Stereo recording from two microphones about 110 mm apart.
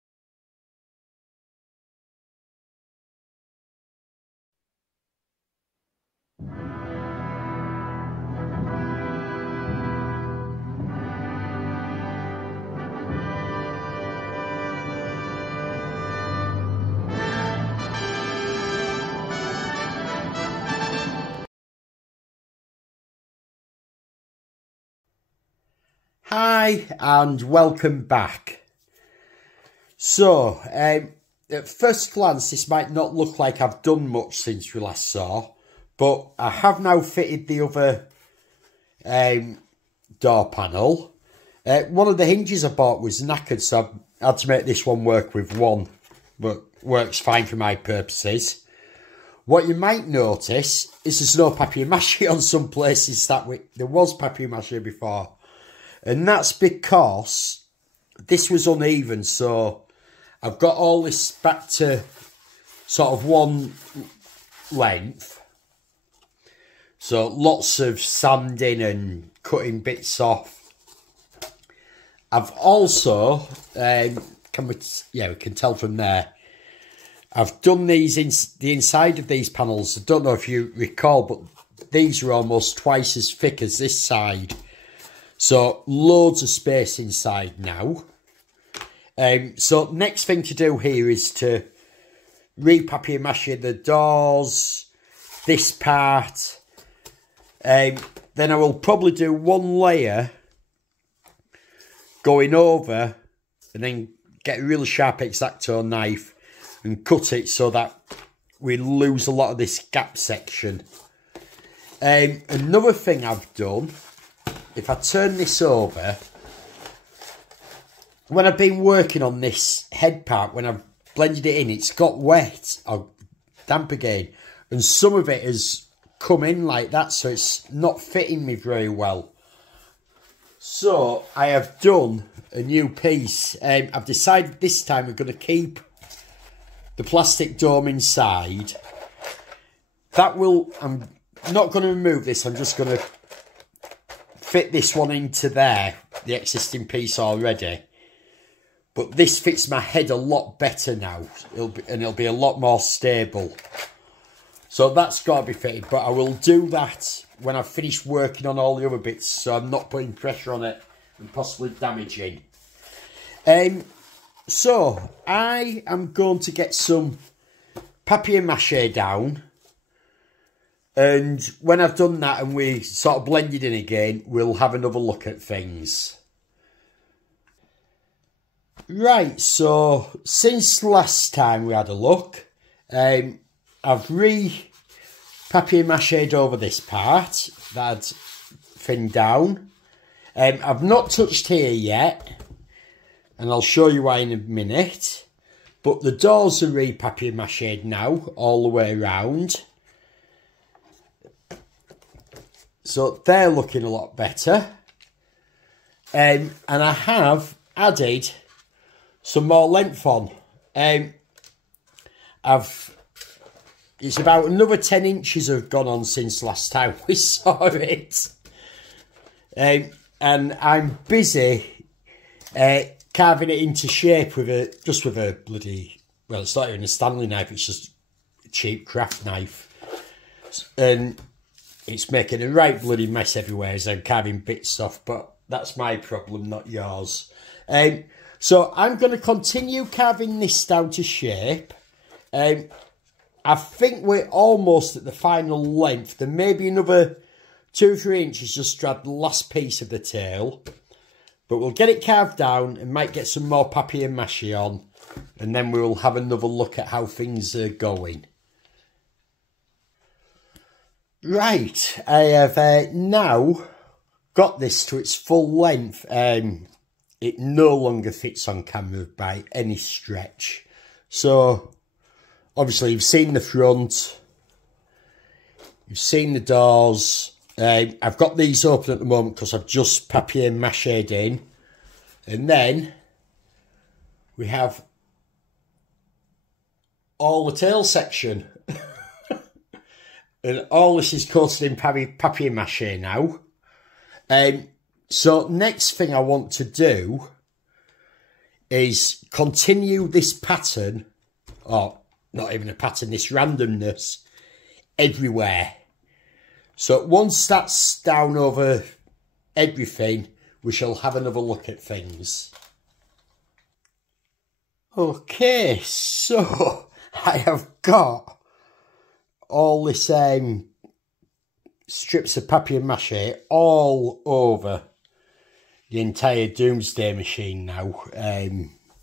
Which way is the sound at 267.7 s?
30° left (ahead or behind).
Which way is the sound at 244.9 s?
70° left (ahead or behind).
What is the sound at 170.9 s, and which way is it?
Speech, 20° left (ahead or behind).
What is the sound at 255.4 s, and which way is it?
Speech, 25° left (ahead or behind).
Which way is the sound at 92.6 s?
25° left (ahead or behind).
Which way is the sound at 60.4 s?
30° left (ahead or behind).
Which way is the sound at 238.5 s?
50° left (ahead or behind).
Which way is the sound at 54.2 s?
40° left (ahead or behind).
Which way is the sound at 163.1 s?
30° left (ahead or behind).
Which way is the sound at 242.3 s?
40° left (ahead or behind).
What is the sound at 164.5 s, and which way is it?
Speech, 25° left (ahead or behind).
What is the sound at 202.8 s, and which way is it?
Speech, 35° left (ahead or behind).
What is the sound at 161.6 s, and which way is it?
Speech, 50° right (ahead or behind).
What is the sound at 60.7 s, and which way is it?
Speech, 55° left (ahead or behind).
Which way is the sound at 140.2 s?
25° left (ahead or behind).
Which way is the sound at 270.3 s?
45° left (ahead or behind).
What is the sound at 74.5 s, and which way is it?
Speech, 60° left (ahead or behind).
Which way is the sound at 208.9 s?
70° left (ahead or behind).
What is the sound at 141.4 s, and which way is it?
Speech, 35° left (ahead or behind).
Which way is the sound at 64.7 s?
35° left (ahead or behind).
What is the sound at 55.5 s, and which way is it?
Speech, 25° left (ahead or behind).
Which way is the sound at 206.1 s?
25° left (ahead or behind).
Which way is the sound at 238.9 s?
40° left (ahead or behind).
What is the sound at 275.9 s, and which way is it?
Speech, 55° left (ahead or behind).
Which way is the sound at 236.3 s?
30° left (ahead or behind).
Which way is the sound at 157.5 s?
40° left (ahead or behind).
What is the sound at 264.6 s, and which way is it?
Speech, 30° left (ahead or behind).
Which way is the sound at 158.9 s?
20° left (ahead or behind).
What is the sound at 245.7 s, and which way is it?
Speech, 50° left (ahead or behind).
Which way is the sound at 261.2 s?
10° left (ahead or behind).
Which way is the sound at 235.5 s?
Centre (ahead or behind).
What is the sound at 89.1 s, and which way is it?
Speech, 50° left (ahead or behind).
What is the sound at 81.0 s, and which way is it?
Speech, 15° left (ahead or behind).